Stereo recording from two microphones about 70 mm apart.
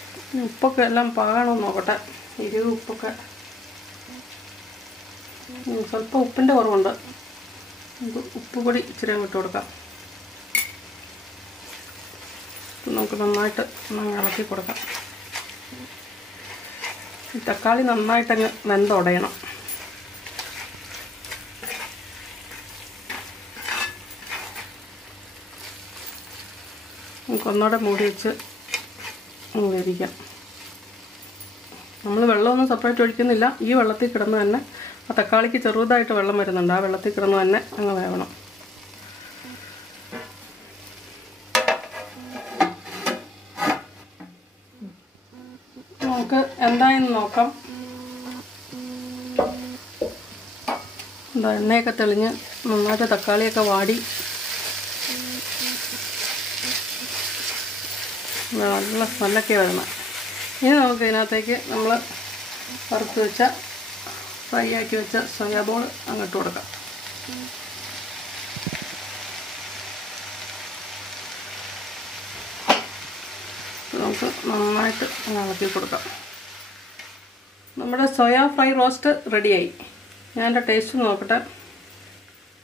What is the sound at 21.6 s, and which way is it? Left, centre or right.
Stir, centre.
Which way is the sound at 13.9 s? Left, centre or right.
Centre.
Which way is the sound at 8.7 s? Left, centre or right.
Left.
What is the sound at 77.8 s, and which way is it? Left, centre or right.
Speech, left.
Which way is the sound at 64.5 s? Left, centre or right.
Left.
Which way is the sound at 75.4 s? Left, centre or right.
Centre.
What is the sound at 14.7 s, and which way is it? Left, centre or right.
Stir, centre.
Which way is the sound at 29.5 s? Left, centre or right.
Left.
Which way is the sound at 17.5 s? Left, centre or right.
Left.